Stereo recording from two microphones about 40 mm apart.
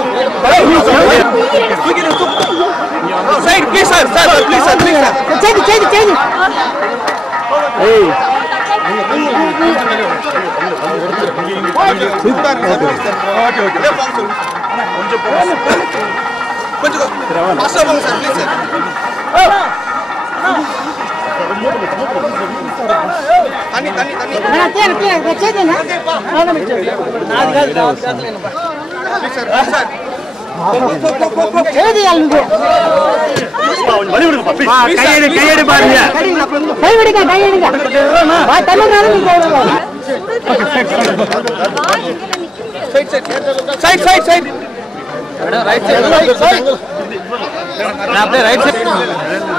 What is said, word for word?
Side, please, sir. Sir, please, sir. Please, sir. Change, change, change. Hey. Super. Okay, okay. కొంచెం fast అవ్వండి sir please sir. తన్ని తన్ని తన్ని నా తేన తేన వచ్చేదేనా నాన్న మిచ్చే నాది కాదు చేతలేను ప్లీజ్ సార్ సార్ చేది యాలు నువ్వు వలి విడు ప్లీజ్ కైయడి కైయడి బారియా కైయడిగా కైయడిగా బా తల్ల నాన్న నీకు side side side side side right side ना अपने राइट साइड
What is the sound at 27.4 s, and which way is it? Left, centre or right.
Speech, centre.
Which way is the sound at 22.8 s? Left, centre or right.
Centre.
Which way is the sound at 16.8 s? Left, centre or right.
Centre.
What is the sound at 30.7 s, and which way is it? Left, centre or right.
Speech, centre.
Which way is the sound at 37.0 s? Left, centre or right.
Right.